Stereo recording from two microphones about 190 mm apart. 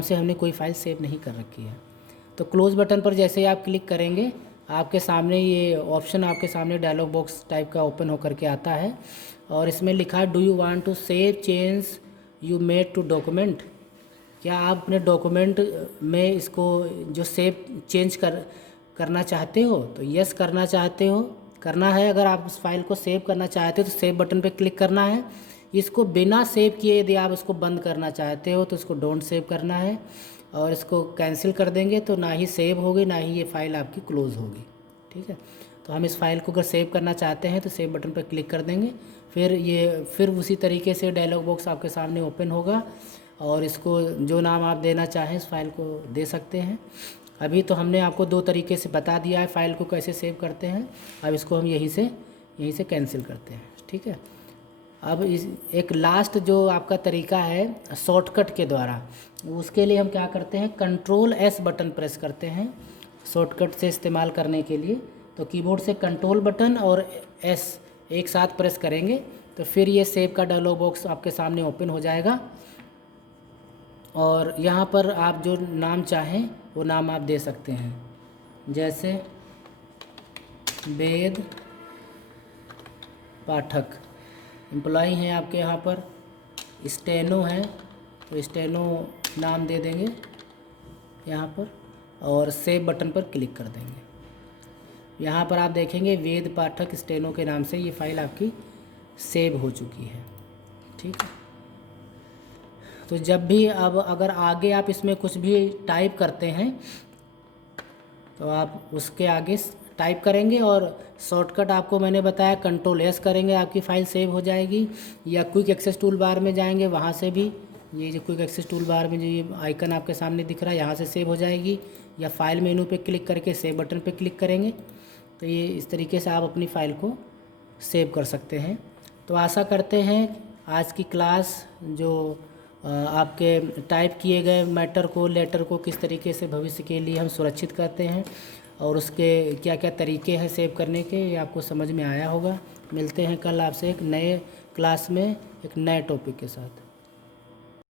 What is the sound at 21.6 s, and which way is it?
A woman's voice, 55° left (ahead or behind).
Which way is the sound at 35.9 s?
55° left (ahead or behind).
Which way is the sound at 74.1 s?
55° left (ahead or behind).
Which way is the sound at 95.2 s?
60° left (ahead or behind).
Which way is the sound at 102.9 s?
65° left (ahead or behind).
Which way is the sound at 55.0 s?
55° left (ahead or behind).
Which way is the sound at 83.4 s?
60° left (ahead or behind).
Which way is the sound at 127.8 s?
50° left (ahead or behind).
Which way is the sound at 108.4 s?
65° left (ahead or behind).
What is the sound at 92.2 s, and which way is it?
Speech, 60° left (ahead or behind).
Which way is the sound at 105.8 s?
65° left (ahead or behind).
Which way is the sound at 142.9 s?
50° left (ahead or behind).